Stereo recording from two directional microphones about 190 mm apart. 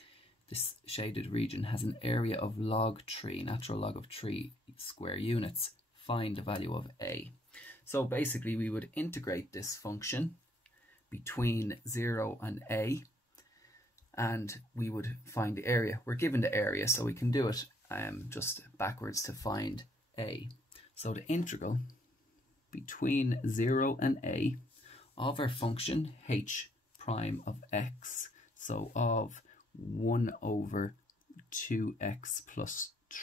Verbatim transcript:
This shaded region has an area of log three, natural log of three square units. Find the value of A. So basically we would integrate this function between zero and A, and we would find the area. We're given the area, so we can do it um, just backwards to find A. So the integral between zero and A of our function h prime of x, so of one over two x plus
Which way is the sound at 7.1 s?
10° left (ahead or behind).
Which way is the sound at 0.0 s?
30° left (ahead or behind).